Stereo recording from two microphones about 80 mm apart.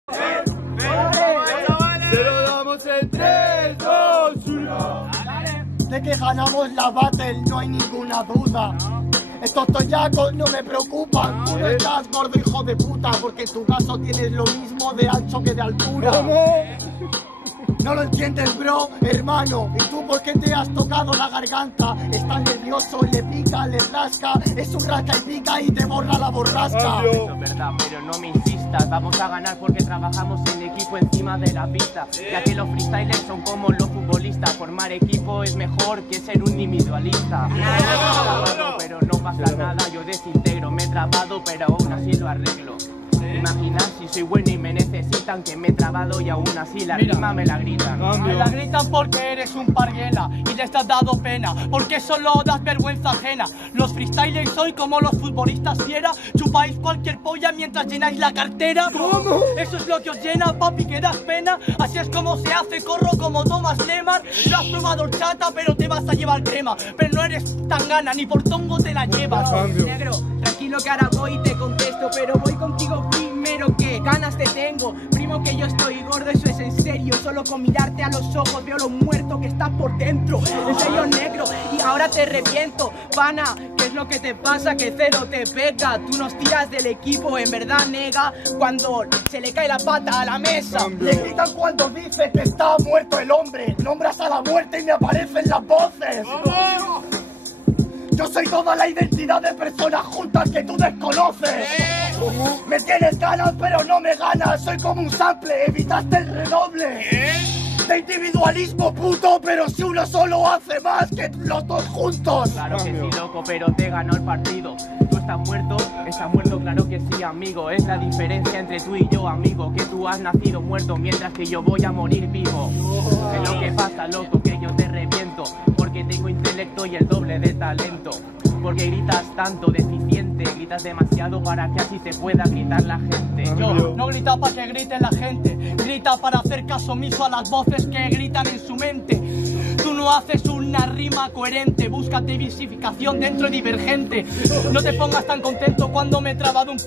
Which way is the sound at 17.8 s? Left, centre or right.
Centre.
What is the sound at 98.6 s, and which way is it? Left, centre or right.
Music, centre.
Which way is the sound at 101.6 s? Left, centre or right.
Centre.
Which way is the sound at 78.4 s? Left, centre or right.
Centre.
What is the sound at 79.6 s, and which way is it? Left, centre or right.
Music, centre.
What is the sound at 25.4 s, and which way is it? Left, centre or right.
Music, left.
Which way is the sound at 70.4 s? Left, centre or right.
Centre.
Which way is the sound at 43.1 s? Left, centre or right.
Centre.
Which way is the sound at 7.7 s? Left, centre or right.
Right.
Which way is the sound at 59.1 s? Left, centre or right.
Left.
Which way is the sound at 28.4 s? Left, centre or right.
Centre.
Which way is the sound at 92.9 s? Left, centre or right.
Centre.